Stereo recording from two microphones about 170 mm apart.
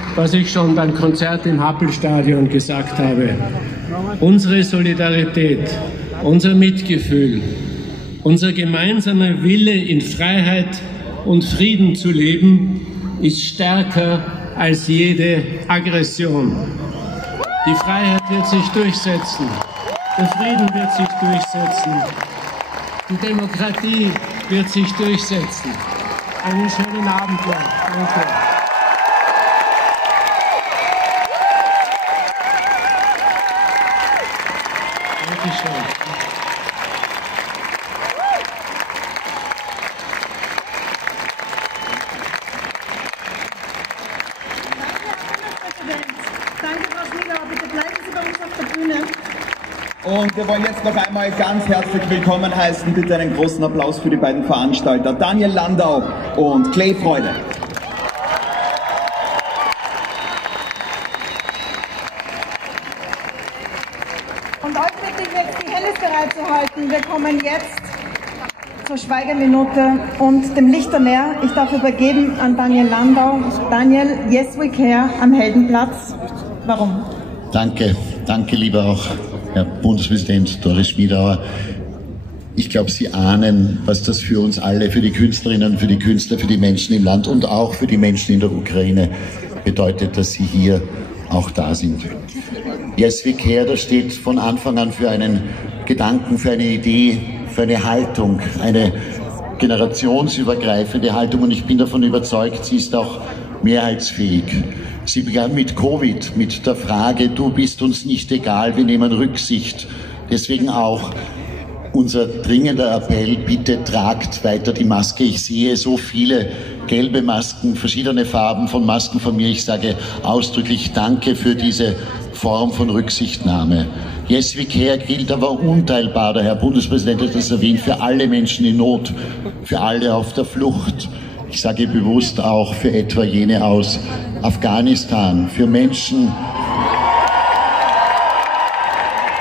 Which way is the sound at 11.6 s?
90° right.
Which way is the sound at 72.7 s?
30° right (ahead or behind).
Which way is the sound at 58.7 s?
75° left (ahead or behind).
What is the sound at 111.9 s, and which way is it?
Speech, 5° left (ahead or behind).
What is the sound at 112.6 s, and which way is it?
A man's voice, 35° right (ahead or behind).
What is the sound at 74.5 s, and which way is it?
A woman's voice, 20° left (ahead or behind).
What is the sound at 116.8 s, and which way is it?
A man's voice, 35° right (ahead or behind).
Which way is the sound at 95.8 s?
10° left (ahead or behind).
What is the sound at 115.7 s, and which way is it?
Speech, 5° left (ahead or behind).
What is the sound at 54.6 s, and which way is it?
A man's voice, 35° right (ahead or behind).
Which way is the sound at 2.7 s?
15° left (ahead or behind).